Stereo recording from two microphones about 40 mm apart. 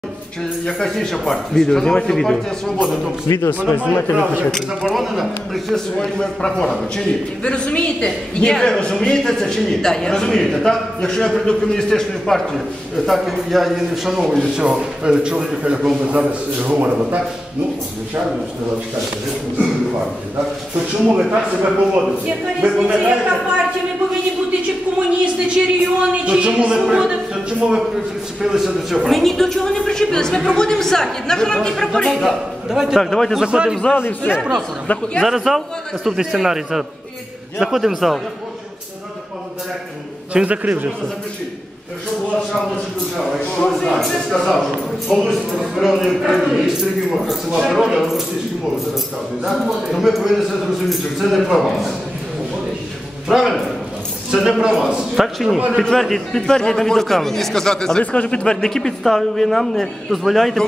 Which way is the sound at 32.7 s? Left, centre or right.
Centre.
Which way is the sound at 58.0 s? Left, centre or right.
Left.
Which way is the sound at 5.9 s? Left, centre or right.
Centre.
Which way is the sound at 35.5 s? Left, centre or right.
Centre.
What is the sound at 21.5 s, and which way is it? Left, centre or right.
A man's voice, right.